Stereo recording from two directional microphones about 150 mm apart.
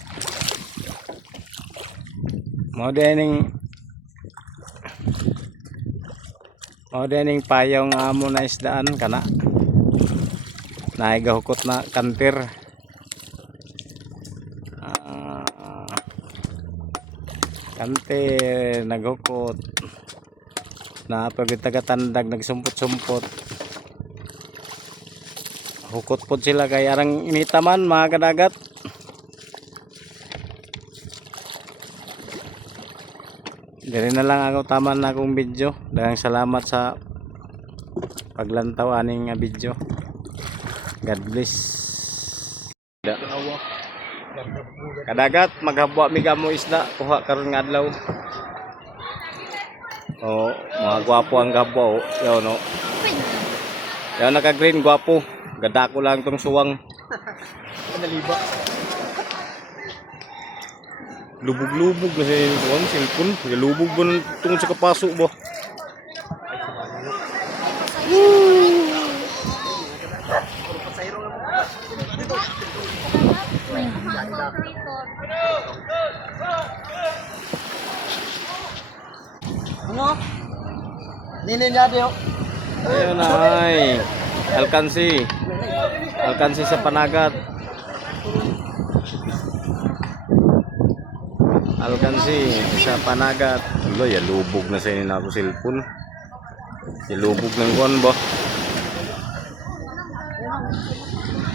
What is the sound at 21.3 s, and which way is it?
Speech, 15° right (ahead or behind).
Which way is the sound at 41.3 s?
10° right (ahead or behind).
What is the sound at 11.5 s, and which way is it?
Speech, 35° right (ahead or behind).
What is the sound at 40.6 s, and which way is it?
Boat, 30° right (ahead or behind).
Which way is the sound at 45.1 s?
5° right (ahead or behind).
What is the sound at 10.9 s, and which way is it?
Speech, 15° right (ahead or behind).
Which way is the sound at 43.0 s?
20° right (ahead or behind).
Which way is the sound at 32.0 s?
30° right (ahead or behind).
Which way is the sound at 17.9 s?
20° right (ahead or behind).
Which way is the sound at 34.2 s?
15° right (ahead or behind).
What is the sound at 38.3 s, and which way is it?
Speech, 15° right (ahead or behind).